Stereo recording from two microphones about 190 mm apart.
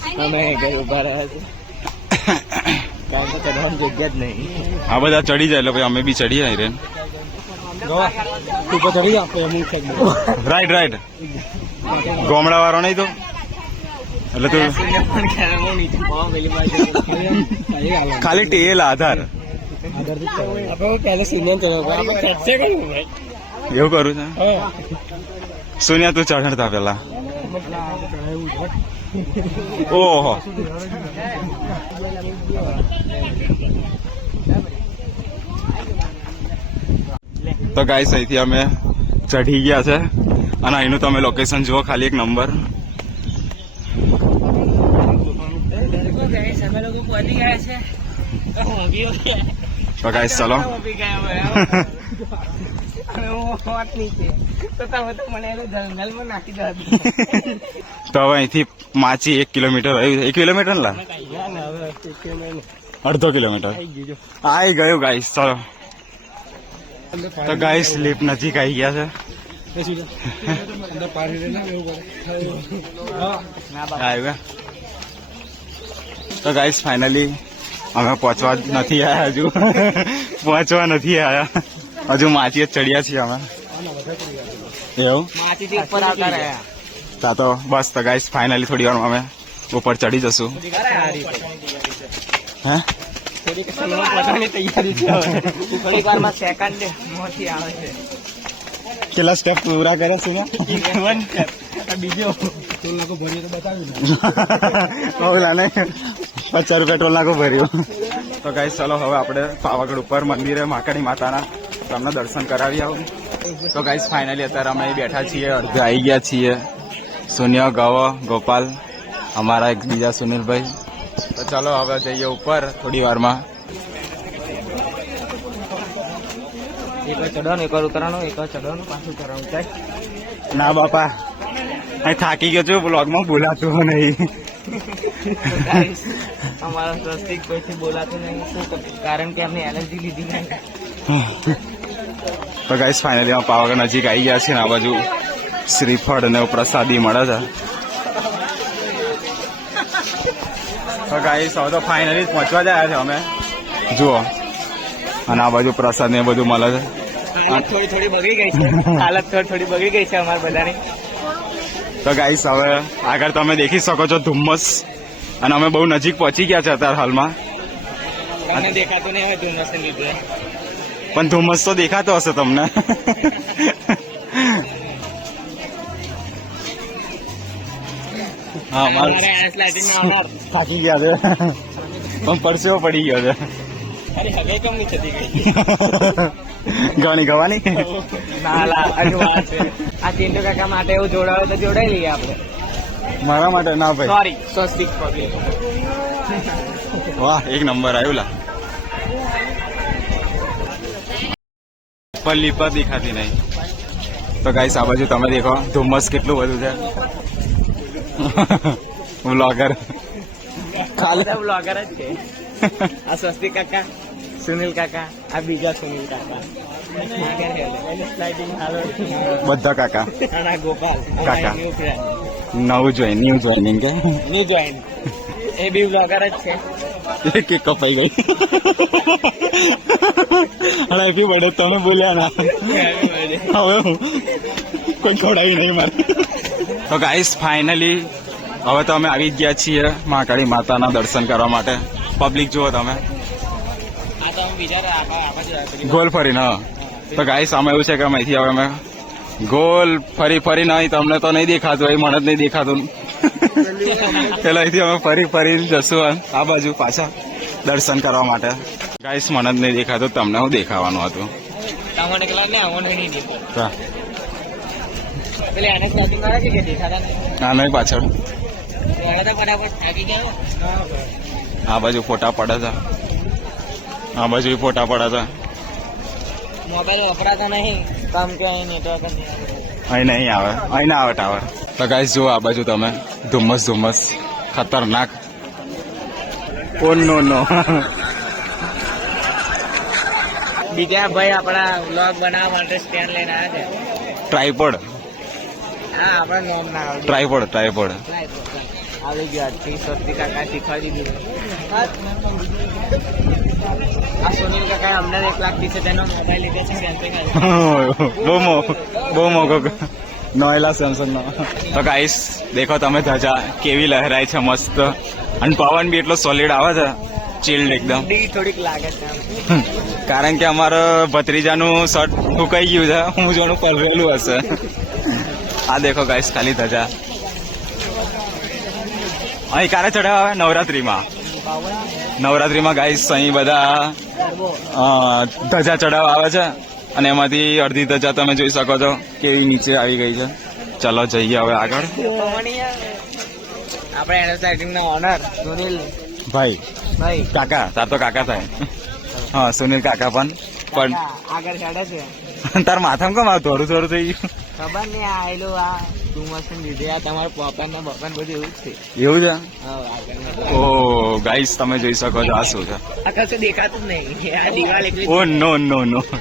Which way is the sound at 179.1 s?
45° left (ahead or behind).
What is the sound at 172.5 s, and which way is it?
Speech, 15° right (ahead or behind).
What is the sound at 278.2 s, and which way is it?
Speech, 20° left (ahead or behind).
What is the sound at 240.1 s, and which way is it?
Speech, 10° left (ahead or behind).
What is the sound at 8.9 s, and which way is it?
Speech, 25° left (ahead or behind).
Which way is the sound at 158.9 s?
Centre (ahead or behind).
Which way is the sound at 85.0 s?
25° left (ahead or behind).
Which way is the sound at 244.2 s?
35° left (ahead or behind).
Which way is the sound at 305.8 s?
45° right (ahead or behind).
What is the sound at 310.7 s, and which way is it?
A man's voice, 35° left (ahead or behind).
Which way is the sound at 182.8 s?
5° right (ahead or behind).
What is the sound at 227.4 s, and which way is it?
Speech, 25° left (ahead or behind).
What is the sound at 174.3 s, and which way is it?
Speech, 15° left (ahead or behind).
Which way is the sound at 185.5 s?
30° left (ahead or behind).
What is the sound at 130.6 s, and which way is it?
A man's voice, 25° left (ahead or behind).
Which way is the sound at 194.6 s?
25° right (ahead or behind).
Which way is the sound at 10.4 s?
5° left (ahead or behind).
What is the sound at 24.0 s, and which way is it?
Speech, centre (ahead or behind).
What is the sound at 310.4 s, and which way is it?
A man's voice, 20° left (ahead or behind).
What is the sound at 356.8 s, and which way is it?
Speech, 30° right (ahead or behind).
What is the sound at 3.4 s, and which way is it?
Speech, 25° right (ahead or behind).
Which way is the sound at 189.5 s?
65° right (ahead or behind).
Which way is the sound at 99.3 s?
35° left (ahead or behind).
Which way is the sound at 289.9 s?
20° left (ahead or behind).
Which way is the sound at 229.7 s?
25° left (ahead or behind).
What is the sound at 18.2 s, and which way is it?
Speech, 20° left (ahead or behind).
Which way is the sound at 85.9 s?
15° left (ahead or behind).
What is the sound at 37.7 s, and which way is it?
Speech, 5° left (ahead or behind).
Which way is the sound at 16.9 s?
30° left (ahead or behind).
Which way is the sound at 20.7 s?
40° right (ahead or behind).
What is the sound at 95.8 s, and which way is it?
Speech, 30° left (ahead or behind).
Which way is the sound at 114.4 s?
Centre (ahead or behind).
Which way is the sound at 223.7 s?
30° left (ahead or behind).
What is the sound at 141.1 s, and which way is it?
Speech, 35° left (ahead or behind).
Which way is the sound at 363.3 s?
60° right (ahead or behind).